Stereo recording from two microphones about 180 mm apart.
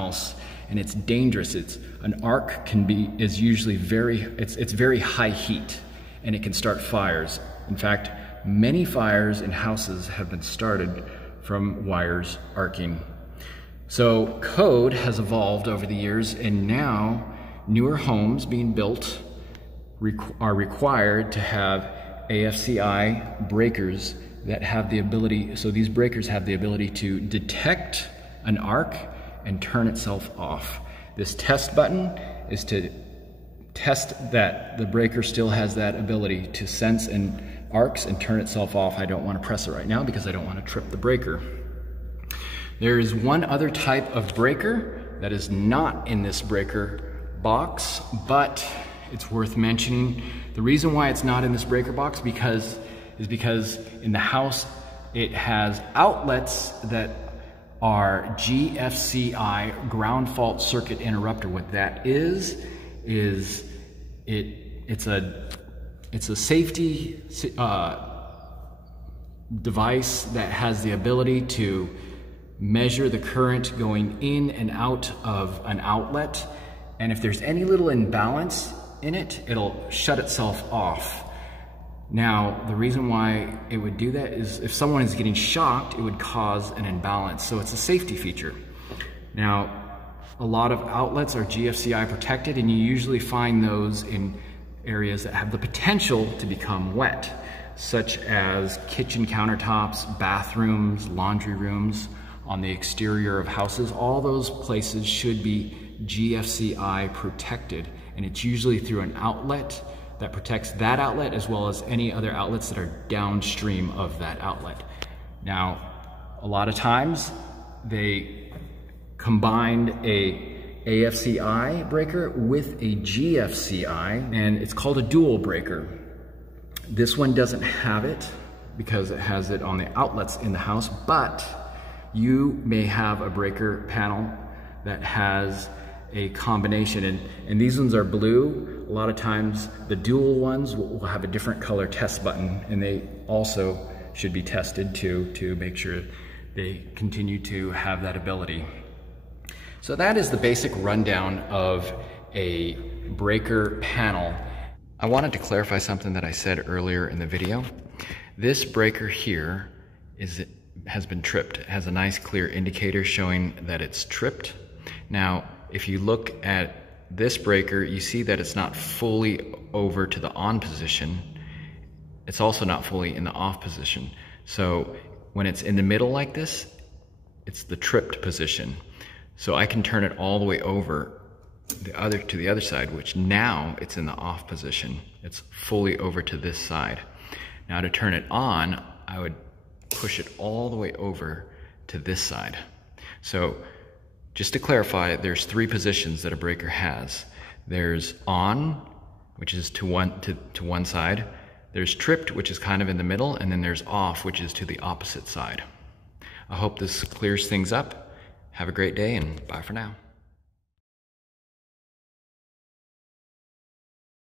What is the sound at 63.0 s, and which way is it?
Speech, 10° right (ahead or behind).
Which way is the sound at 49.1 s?
Centre (ahead or behind).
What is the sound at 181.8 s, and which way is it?
Speech, 5° right (ahead or behind).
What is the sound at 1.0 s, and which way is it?
Speech, 5° right (ahead or behind).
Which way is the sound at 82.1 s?
10° right (ahead or behind).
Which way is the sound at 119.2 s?
10° right (ahead or behind).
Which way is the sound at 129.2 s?
15° right (ahead or behind).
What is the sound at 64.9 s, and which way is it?
A man's voice, 10° right (ahead or behind).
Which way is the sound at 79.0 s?
10° right (ahead or behind).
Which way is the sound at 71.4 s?
5° right (ahead or behind).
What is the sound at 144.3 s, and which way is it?
Speech, 10° right (ahead or behind).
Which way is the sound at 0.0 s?
5° right (ahead or behind).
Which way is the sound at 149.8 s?
5° right (ahead or behind).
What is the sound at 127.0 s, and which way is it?
A man's voice, 15° right (ahead or behind).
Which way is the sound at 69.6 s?
5° right (ahead or behind).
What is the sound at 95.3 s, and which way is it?
Speech, 10° right (ahead or behind).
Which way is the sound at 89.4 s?
10° right (ahead or behind).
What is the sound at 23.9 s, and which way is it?
A man's voice, 5° right (ahead or behind).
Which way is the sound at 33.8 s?
Centre (ahead or behind).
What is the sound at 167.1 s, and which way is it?
Speech, centre (ahead or behind).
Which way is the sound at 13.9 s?
5° right (ahead or behind).